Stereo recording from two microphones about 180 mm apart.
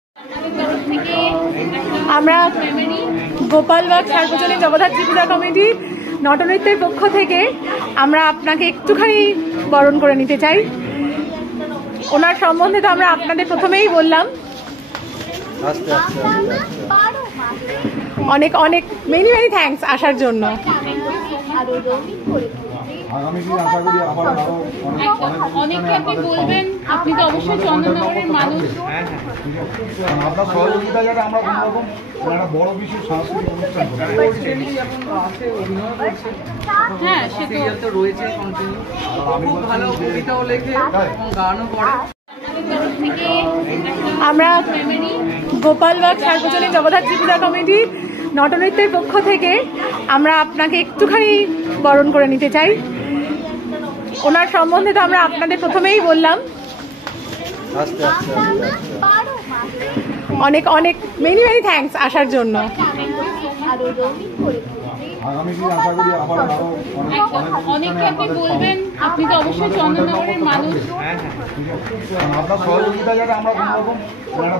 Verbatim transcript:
আমরা গোপালবাগ সার্বজনীন জগদ্ধাত্রী পূজা কমিটি নটনৃত্যের পক্ষ থেকে আমরা আপনাকে একটুখানি বরণ করে নিতে চাই। ওনার সম্বন্ধে তো আমরা আপনাদের প্রথমেই বললাম, অনেক অনেক মেনি মেনি থ্যাঙ্কস আসার জন্য। অনেককে আপনি বলবেন, আপনি তো অবশ্যই চন্দননগরের মানুষ, আপনার সহযোগিতা যাতে আমরা কোনো রকম একটা বড় বিশেষ সাংস্কৃতিক অনুষ্ঠান হ্যাঁ সে রয়েছে কন্টিনিউ, খুব ভালো কবিতাও লেখে এবং গানও করে। আমরা গোপালবাগ সার্বজনীন জগদ্ধাত্রী পূজা কমিটি নটনৃত্যের পক্ষ থেকে আমরা আপনাকে একটুখানি বরণ করে নিতে চাই। ওনার সম্বন্ধে তো আমরা আপনাদের প্রথমেই বললাম, অনেক অনেক মেনি মেনি থ্যাঙ্কস আসার জন্য। অনেককে আপনি বলবেন, আপনি তো অবশ্যই চন্দননগরের মানুষ, আপনার সহযোগিতা যাতে আমরা কোনো রকম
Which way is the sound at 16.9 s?
40° left (ahead or behind).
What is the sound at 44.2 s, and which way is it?
Speech, 15° left (ahead or behind).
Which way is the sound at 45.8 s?
10° left (ahead or behind).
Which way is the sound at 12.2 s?
10° left (ahead or behind).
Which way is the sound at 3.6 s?
10° left (ahead or behind).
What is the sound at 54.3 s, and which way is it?
Speech, 15° left (ahead or behind).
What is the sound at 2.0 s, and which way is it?
A woman's voice, 15° left (ahead or behind).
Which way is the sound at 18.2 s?
5° left (ahead or behind).